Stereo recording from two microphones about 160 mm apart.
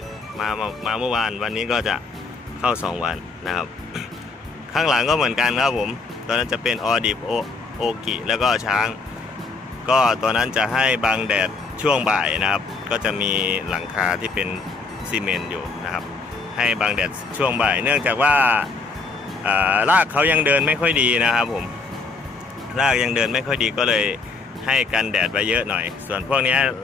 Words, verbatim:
มามาเมื่อวานวันนี้ก็จะเข้าสองวันนะครับข้างหลังก็เหมือนกันครับผมตอนนั้นจะเป็นออดิบโอกิแล้วก็ช้างก็ตอนนั้นจะให้บังแดดช่วงบ่ายนะครับก็จะมีหลังคาที่เป็นซีเมนต์อยู่นะครับให้บังแดดช่วงบ่ายเนื่องจากว่ารากเขายังเดินไม่ค่อยดีนะครับผมรากยังเดินไม่ค่อยดีก็เลยให้กันแดดไว้เยอะหน่อยส่วนพวกนี้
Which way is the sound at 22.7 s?
5° right (ahead or behind).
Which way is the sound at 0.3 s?
Centre (ahead or behind).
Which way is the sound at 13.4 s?
5° right (ahead or behind).